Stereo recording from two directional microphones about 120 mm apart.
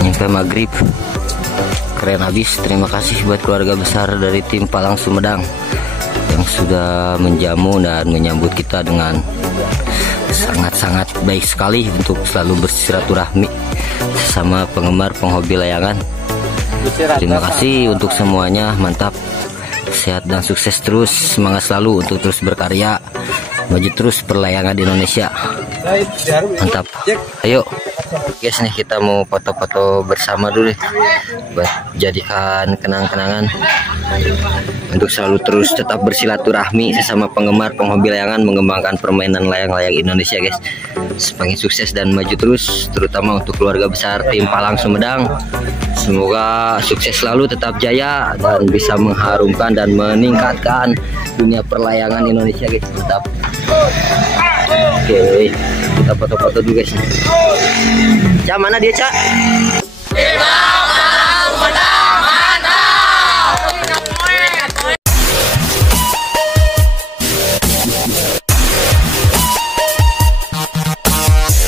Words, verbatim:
Sampai maghrib. Keren habis. Terima kasih buat keluarga besar dari tim Palang Sumedang yang sudah menjamu dan menyambut kita dengan sangat-sangat baik sekali untuk selalu bersilaturahmi sama penggemar penghobi layangan. Terima kasih untuk semuanya. Mantap, sehat dan sukses terus. Semangat selalu untuk terus berkarya, maju terus perlayangan di Indonesia. Mantap. Ayo guys, nih kita mau foto-foto bersama dulu nih, buat jadikan kenang-kenangan untuk selalu terus tetap bersilaturahmi sesama penggemar penghobi layangan, mengembangkan permainan layang-layang Indonesia guys. Semakin sukses dan maju terus, terutama untuk keluarga besar tim Palang Sumedang. Semoga sukses selalu, tetap jaya dan bisa mengharumkan dan meningkatkan dunia perlayangan Indonesia guys. Mantap. Oke, kita foto-foto dulu guys. Cak, mana dia Cak?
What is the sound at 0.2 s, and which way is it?
Speech, 25° left (ahead or behind).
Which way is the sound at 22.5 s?
25° left (ahead or behind).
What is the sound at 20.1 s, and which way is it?
Speech, 15° left (ahead or behind).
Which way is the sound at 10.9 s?
25° left (ahead or behind).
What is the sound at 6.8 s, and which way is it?
Speech, 20° left (ahead or behind).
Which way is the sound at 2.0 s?
25° left (ahead or behind).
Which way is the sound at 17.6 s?
15° left (ahead or behind).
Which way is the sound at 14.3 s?
10° left (ahead or behind).